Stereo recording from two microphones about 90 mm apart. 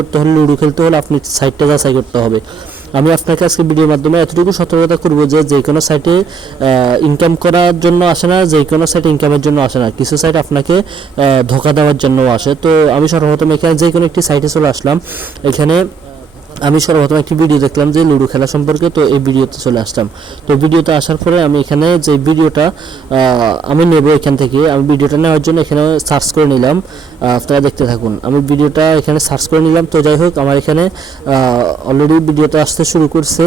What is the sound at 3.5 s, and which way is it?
A man's voice, 50° right (ahead or behind).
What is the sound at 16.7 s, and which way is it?
A man's voice, 45° right (ahead or behind).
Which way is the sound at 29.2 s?
45° right (ahead or behind).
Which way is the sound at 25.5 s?
55° right (ahead or behind).